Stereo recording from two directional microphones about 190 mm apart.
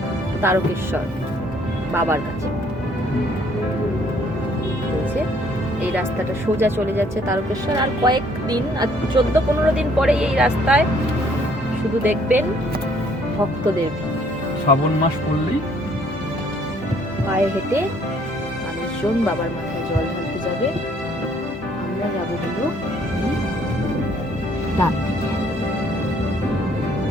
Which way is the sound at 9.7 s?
5° right (ahead or behind).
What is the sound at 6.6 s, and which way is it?
Speech, 10° right (ahead or behind).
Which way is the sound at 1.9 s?
15° right (ahead or behind).